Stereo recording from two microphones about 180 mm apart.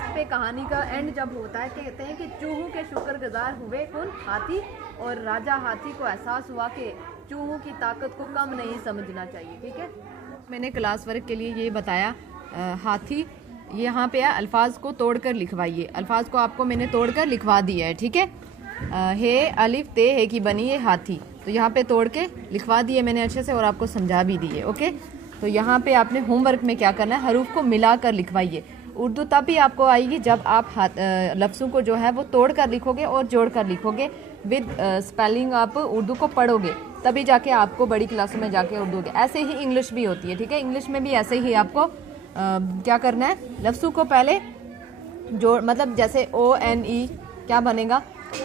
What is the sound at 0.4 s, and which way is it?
A woman's voice, 40° right (ahead or behind).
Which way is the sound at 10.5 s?
10° right (ahead or behind).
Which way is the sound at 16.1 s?
15° right (ahead or behind).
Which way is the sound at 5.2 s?
40° right (ahead or behind).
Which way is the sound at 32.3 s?
10° right (ahead or behind).